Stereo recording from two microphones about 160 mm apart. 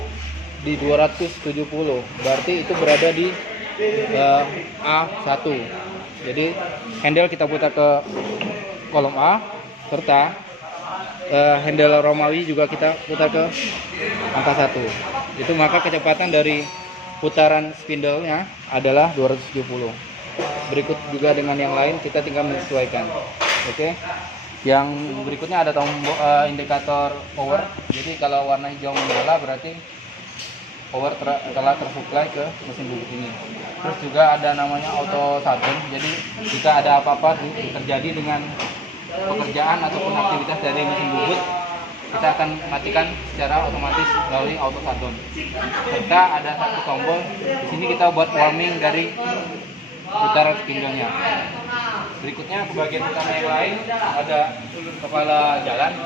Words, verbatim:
di dua ratus tujuh puluh, berarti itu berada di uh, A satu. Jadi handle kita putar ke kolom A, serta uh, handle Romawi juga kita putar ke angka satu. Itu maka kecepatan dari putaran spindle-nya adalah dua ratus tujuh puluh. Berikut juga dengan yang lain, kita tinggal menyesuaikan. Oke. Yang berikutnya ada tombol uh, indikator power. Jadi kalau warna hijau menyala berarti power ter telah tersuplai ke mesin bubuk ini. Terus juga ada namanya auto shutdown. Jadi jika ada apa-apa terjadi dengan pekerjaan ataupun aktivitas dari mesin bubut, kita akan matikan secara otomatis melalui auto shutdown. Serta ada satu tombol di sini kita buat warming dari putaran spindle-nya. Berikutnya ke bagian utama yang lain ada kepala jalan.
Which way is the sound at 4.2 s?
35° left (ahead or behind).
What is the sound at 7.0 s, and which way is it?
A man's voice, 45° left (ahead or behind).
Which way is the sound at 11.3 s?
40° left (ahead or behind).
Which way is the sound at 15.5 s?
45° left (ahead or behind).